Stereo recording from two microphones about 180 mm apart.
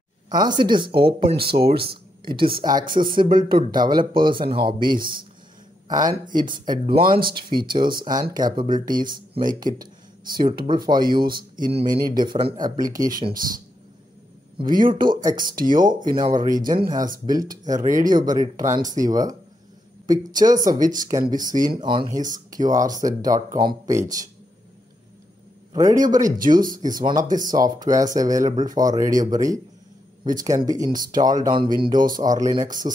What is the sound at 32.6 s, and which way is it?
Speech, 45° right (ahead or behind).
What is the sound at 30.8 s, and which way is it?
Speech, 50° right (ahead or behind).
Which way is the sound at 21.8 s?
25° right (ahead or behind).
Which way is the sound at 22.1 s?
45° right (ahead or behind).